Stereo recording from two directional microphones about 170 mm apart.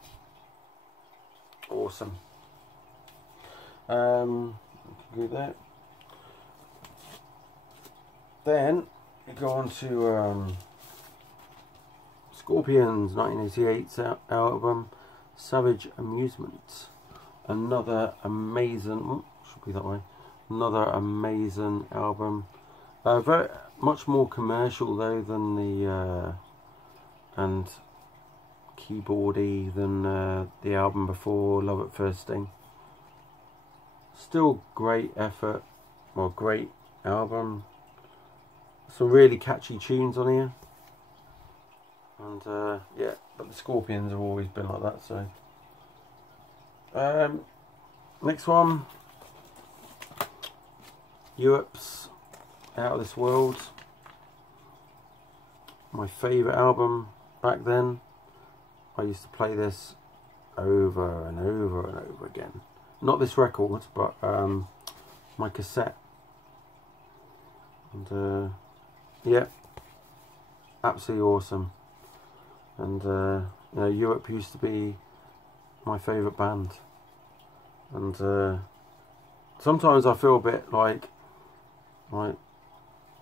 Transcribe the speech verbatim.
Awesome. Um, do that. Then you go on to um, Scorpions nineteen eighty-eight album Savage Amusement. Another amazing, oh, should be that way. Another amazing album. Uh, very much more commercial though than the uh, and keyboardy than uh, the album before, Love at First Sting. Still great effort, well, great album. Some really catchy tunes on here, and uh, yeah, but the Scorpions have always been like that. So um, next one, Europe's Out of This World. My favourite album back then. I used to play this over and over and over again. Not this record, but um, my cassette. And uh, yeah, absolutely awesome. And uh, you know, Europe used to be my favourite band. And uh, sometimes I feel a bit like, like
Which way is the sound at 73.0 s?
20° left (ahead or behind).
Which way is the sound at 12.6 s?
25° left (ahead or behind).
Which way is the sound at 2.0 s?
Centre (ahead or behind).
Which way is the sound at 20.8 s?
15° left (ahead or behind).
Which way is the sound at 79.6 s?
20° left (ahead or behind).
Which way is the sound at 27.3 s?
10° left (ahead or behind).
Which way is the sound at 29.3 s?
10° left (ahead or behind).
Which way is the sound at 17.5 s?
Centre (ahead or behind).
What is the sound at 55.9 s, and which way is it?
Speech, 25° left (ahead or behind).